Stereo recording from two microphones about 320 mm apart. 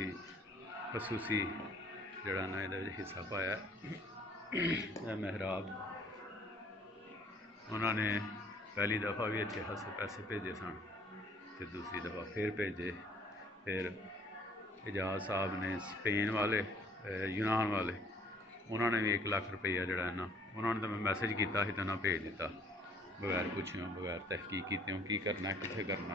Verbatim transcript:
खसूसी जड़ा ना इहदे विच हिस्सा पाया। महराब उन्होंने पहली दफ़ा भी इत्थे पैसे भेजे सन तो दूसरी दफ़ा फिर भेजे। फिर एजाज साहब ने स्पेन वाले यूनान वाले उन्होंने भी एक लाख रुपया जड़ा है ना उन्होंने तो मैं मैसेज किया तो ना भेज दिता बगैर पुछियों बगैर तहकीक कीतियों की करना कित्थे करना।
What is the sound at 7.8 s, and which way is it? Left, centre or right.
Speech, centre.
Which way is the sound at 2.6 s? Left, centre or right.
Centre.